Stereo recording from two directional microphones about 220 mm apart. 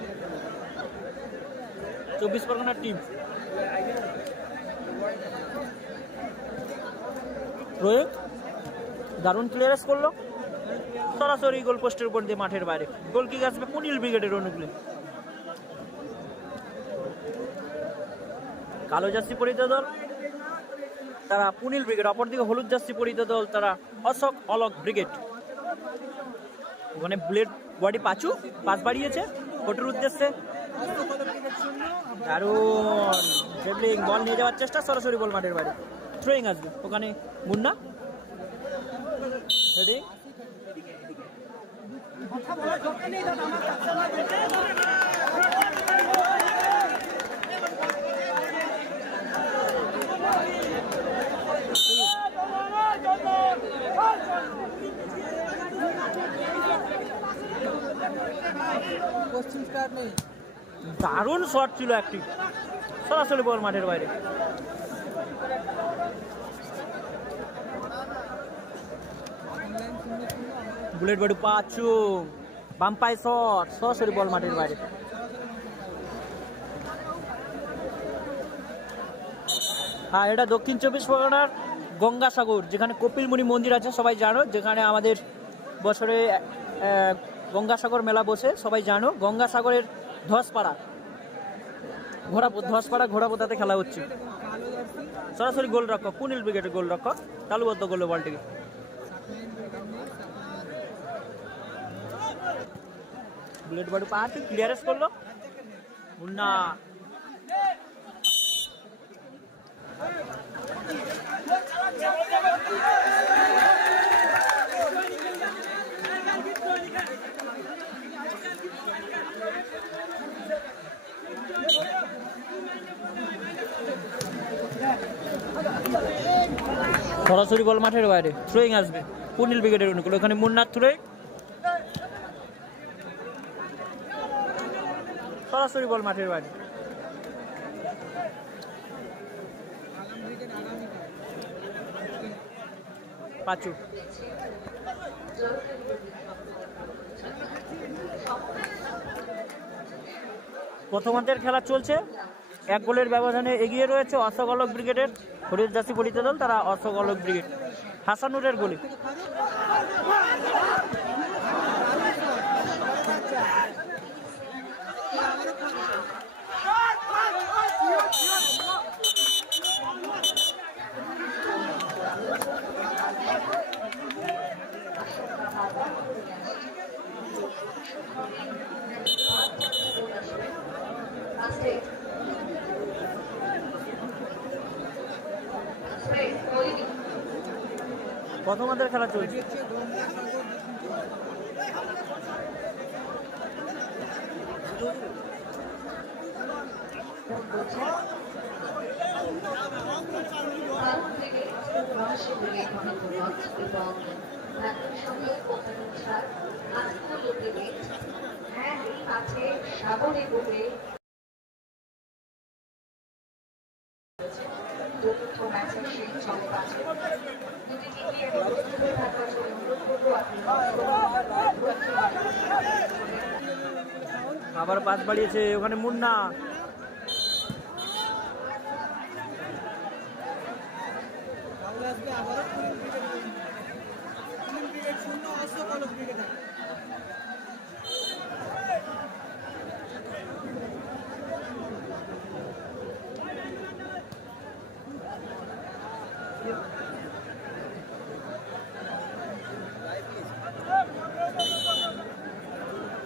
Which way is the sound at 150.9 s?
10° right (ahead or behind).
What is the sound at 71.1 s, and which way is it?
A man's voice, 35° right (ahead or behind).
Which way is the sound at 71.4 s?
20° right (ahead or behind).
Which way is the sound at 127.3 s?
30° left (ahead or behind).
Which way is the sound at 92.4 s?
25° left (ahead or behind).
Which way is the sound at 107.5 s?
30° left (ahead or behind).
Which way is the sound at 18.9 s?
5° right (ahead or behind).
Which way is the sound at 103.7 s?
20° right (ahead or behind).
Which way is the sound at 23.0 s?
Centre (ahead or behind).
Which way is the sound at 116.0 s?
45° left (ahead or behind).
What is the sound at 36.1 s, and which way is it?
A man's voice, 25° right (ahead or behind).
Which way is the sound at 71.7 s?
Centre (ahead or behind).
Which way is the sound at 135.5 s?
15° right (ahead or behind).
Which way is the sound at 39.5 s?
20° left (ahead or behind).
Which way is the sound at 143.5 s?
Centre (ahead or behind).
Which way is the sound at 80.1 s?
20° left (ahead or behind).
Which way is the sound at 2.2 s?
30° left (ahead or behind).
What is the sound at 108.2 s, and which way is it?
Fire alarm, 35° left (ahead or behind).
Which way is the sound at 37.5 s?
5° right (ahead or behind).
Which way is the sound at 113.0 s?
45° left (ahead or behind).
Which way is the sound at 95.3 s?
Centre (ahead or behind).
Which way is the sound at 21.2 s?
15° right (ahead or behind).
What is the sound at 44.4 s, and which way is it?
Run, 40° left (ahead or behind).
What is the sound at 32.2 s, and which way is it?
Speech, 10° right (ahead or behind).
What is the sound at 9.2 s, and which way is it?
Speech, 25° left (ahead or behind).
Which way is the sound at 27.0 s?
5° right (ahead or behind).